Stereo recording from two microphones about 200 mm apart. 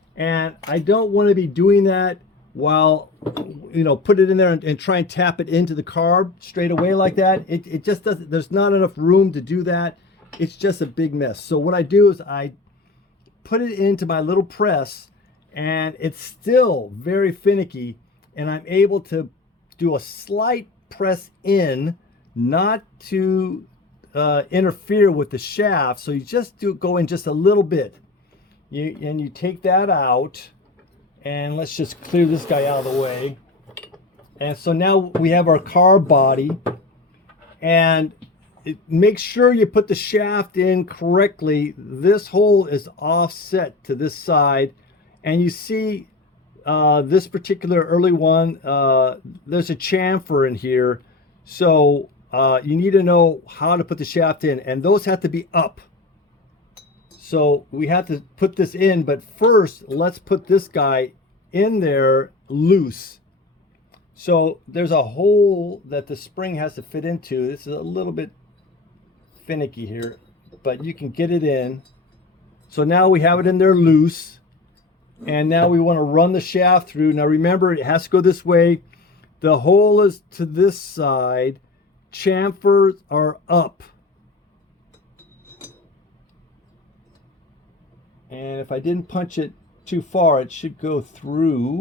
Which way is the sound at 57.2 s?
45° left (ahead or behind).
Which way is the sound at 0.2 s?
55° left (ahead or behind).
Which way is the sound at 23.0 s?
50° left (ahead or behind).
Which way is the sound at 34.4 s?
50° left (ahead or behind).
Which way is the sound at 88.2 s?
40° left (ahead or behind).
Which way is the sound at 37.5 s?
50° left (ahead or behind).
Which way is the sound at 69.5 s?
50° left (ahead or behind).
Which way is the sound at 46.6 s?
50° left (ahead or behind).